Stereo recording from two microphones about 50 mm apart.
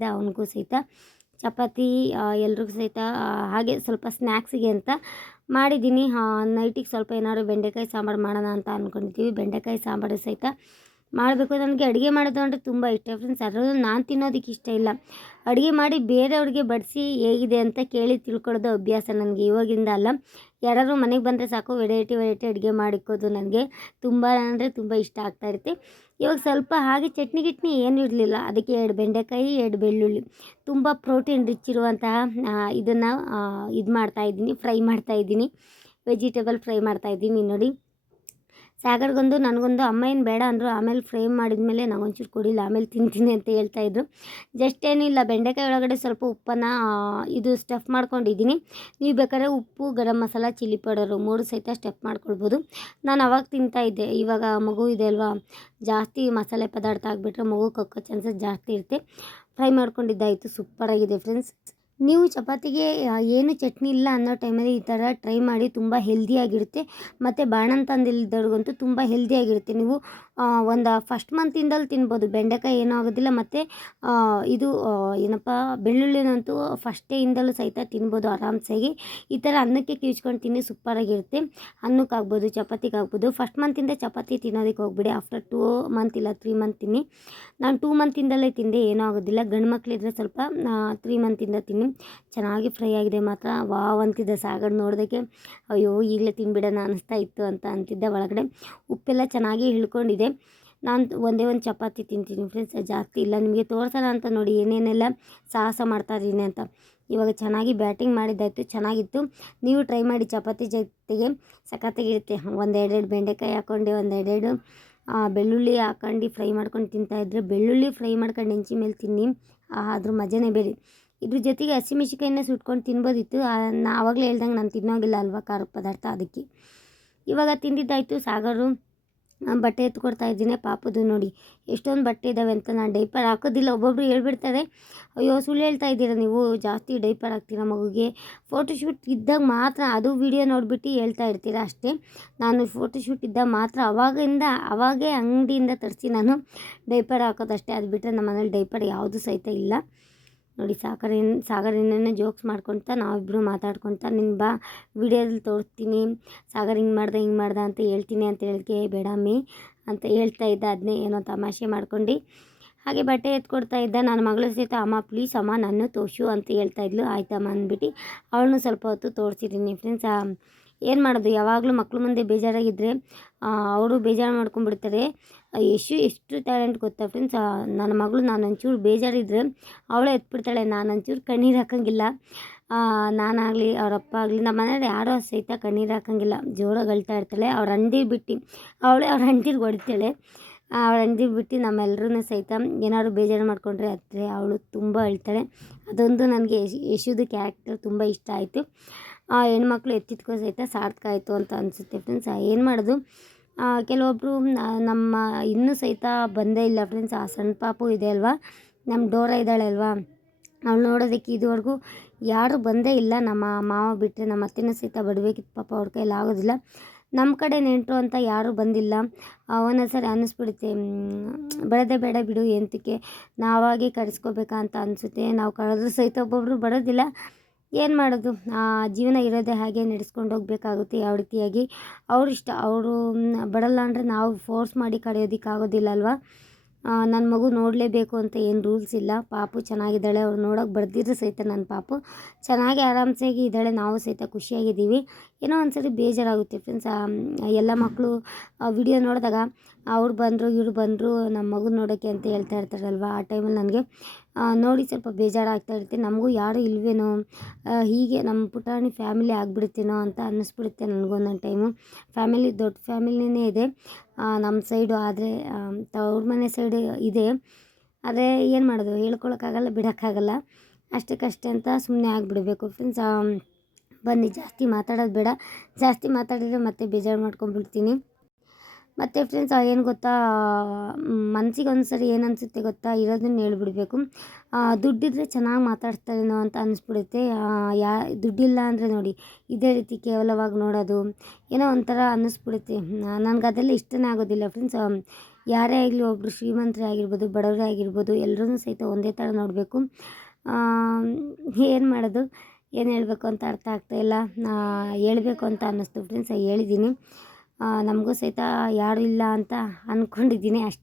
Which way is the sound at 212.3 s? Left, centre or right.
Left.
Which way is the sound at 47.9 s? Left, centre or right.
Left.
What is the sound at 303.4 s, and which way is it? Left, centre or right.
A woman's voice, left.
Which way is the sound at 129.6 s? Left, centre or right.
Left.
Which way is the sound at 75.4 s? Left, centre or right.
Left.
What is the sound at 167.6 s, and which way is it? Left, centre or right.
A woman's voice, left.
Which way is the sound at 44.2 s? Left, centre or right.
Left.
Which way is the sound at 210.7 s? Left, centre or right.
Left.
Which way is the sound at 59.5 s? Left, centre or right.
Left.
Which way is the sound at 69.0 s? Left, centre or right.
Left.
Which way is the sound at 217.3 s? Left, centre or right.
Left.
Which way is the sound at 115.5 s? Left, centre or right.
Left.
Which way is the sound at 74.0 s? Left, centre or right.
Left.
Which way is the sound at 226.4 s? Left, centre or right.
Left.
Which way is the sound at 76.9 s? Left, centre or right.
Left.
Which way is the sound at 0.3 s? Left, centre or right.
Left.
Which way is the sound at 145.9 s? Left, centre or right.
Left.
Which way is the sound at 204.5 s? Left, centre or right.
Left.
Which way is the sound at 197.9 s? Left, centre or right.
Left.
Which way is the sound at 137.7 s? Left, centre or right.
Left.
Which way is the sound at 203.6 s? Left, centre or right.
Left.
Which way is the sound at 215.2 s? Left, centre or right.
Left.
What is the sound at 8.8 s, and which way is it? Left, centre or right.
Speech, centre.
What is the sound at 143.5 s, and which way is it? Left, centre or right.
A woman's voice, left.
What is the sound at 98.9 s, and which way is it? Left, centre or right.
A woman's voice, left.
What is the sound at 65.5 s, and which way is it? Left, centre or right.
Speech, left.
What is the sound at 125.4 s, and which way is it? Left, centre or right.
A woman's voice, left.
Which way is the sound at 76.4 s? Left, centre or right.
Left.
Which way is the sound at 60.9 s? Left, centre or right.
Left.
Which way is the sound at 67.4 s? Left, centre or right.
Left.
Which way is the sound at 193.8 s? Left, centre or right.
Left.